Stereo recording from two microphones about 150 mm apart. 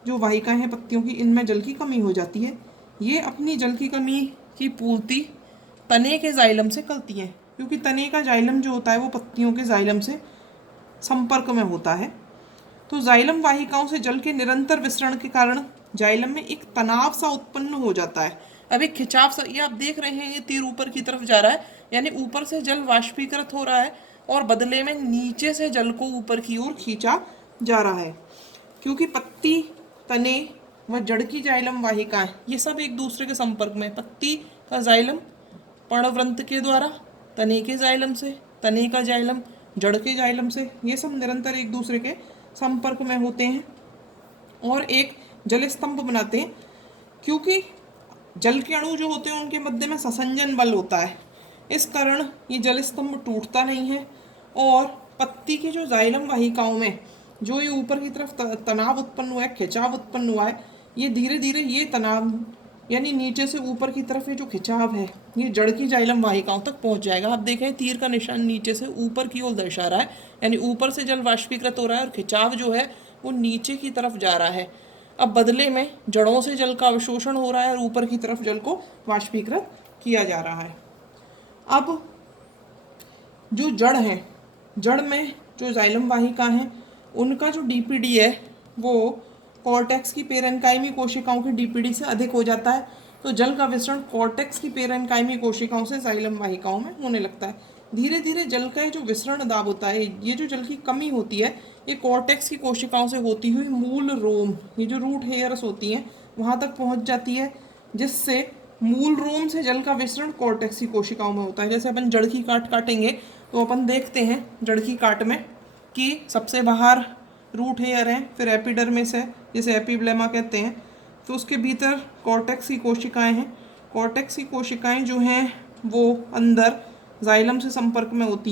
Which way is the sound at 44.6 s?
40° right (ahead or behind).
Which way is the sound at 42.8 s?
40° right (ahead or behind).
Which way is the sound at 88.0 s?
55° right (ahead or behind).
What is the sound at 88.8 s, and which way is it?
A woman's voice, 35° right (ahead or behind).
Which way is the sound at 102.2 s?
55° right (ahead or behind).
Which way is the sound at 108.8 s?
20° right (ahead or behind).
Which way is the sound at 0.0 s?
40° right (ahead or behind).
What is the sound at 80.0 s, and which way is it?
Speech, 55° right (ahead or behind).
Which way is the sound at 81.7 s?
35° right (ahead or behind).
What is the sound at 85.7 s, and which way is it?
A woman's voice, 40° right (ahead or behind).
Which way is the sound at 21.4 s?
60° right (ahead or behind).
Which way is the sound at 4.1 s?
65° right (ahead or behind).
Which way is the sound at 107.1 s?
30° right (ahead or behind).